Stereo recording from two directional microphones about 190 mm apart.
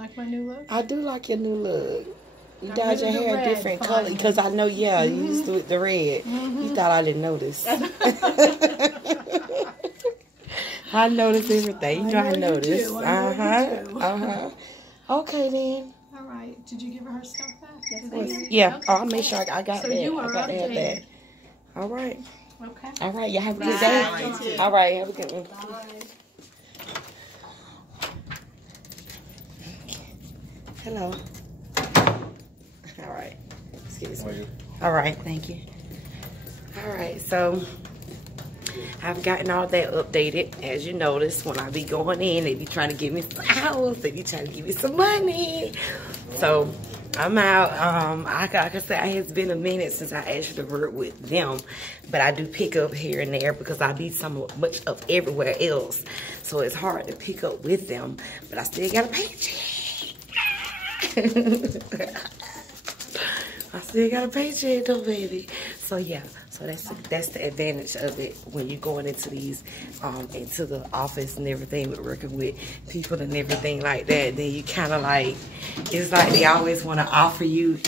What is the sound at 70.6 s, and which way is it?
Speech, 10° right (ahead or behind).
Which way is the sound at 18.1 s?
10° right (ahead or behind).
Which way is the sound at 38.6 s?
5° right (ahead or behind).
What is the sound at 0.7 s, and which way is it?
A woman's voice, 20° right (ahead or behind).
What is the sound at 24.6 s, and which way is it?
Speech, 20° right (ahead or behind).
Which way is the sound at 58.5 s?
15° right (ahead or behind).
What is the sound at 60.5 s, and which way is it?
Speech, 5° right (ahead or behind).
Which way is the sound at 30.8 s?
15° right (ahead or behind).